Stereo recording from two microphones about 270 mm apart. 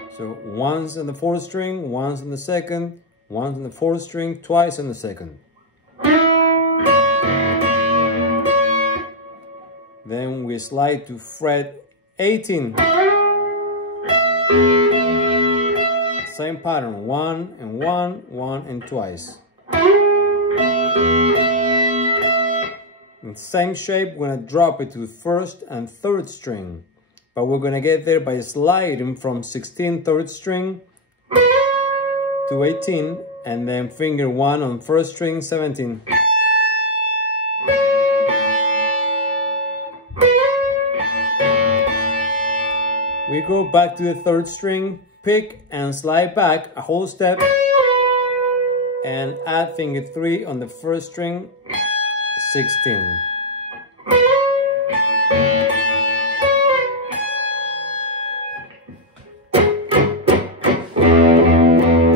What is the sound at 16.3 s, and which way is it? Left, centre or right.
Speech, centre.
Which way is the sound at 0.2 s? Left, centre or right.
Centre.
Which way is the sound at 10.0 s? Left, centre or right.
Centre.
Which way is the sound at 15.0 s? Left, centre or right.
Centre.